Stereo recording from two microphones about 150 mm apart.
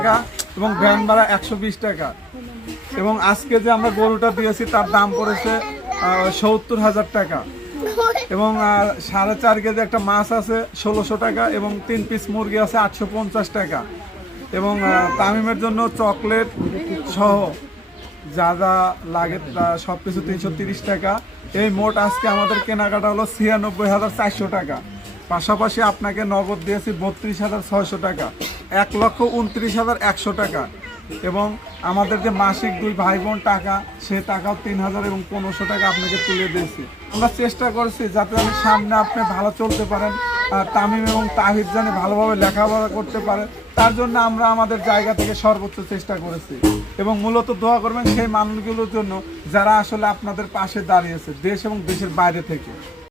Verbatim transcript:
টাকা এবং ভ্যান ভাড়া একশো বিশ টাকা এবং আজকে যে আমরা গরুটা দিয়েছি তার দাম পড়েছে সত্তর হাজার টাকা এবং সাড়ে চার কেজি একটা মাছ আছে ষোলোশো টাকা এবং তিন পিস মুরগি আছে আটশো পঞ্চাশ টাকা এবং তামিমের জন্য চকলেট সহ যা যা লাগে সব কিছু তিনশো তিরিশ টাকা। এই মোট আজকে আমাদের কেনাকাটা হলো ছিয়ানব্বই হাজার চারশো টাকা। পাশাপাশি আপনাকে নগদ দিয়েছি বত্রিশ হাজার ছয়শো টাকা, এক লক্ষ উনত্রিশ হাজার একশো টাকা এবং আমাদের যে মাসিক দুই ভাই বোন টাকা সে টাকাও তিন হাজার এবং পনেরোশো টাকা আপনাকে তুলে দিয়েছি। আমরা চেষ্টা করছি যাতে আমি সামনে আপনি ভালো চলতে পারেন, তামিম এবং তাহিদ যেন ভালোভাবে লেখাপড়া করতে পারে, তার জন্য আমরা আমাদের জায়গা থেকে সর্বোচ্চ চেষ্টা করেছি এবং মূলত দোয়া করবেন সেই মানুষগুলোর জন্য যারা আসলে আপনাদের পাশে দাঁড়িয়েছে দেশ এবং দেশের বাইরে থেকে।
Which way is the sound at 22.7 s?
25° left (ahead or behind).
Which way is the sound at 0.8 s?
25° left (ahead or behind).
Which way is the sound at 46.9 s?
25° left (ahead or behind).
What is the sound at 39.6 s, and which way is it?
Speech, 5° left (ahead or behind).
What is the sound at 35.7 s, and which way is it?
Speech, 30° left (ahead or behind).